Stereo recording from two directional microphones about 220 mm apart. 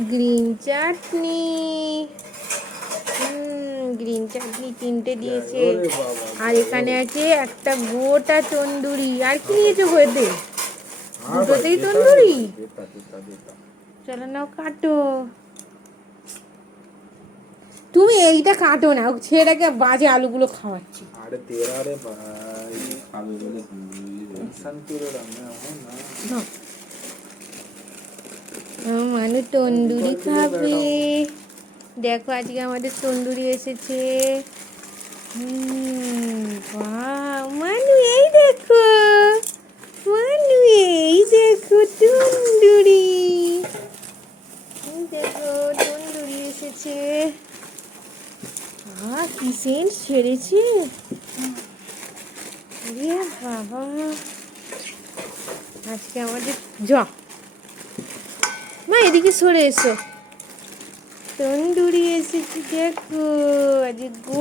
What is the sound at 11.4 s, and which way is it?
Speech, 10° right (ahead or behind).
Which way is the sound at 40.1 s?
5° right (ahead or behind).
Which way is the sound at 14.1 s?
Centre (ahead or behind).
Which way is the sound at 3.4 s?
10° right (ahead or behind).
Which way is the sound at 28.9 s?
30° right (ahead or behind).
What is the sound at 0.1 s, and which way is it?
Speech, 15° right (ahead or behind).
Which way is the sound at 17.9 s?
20° right (ahead or behind).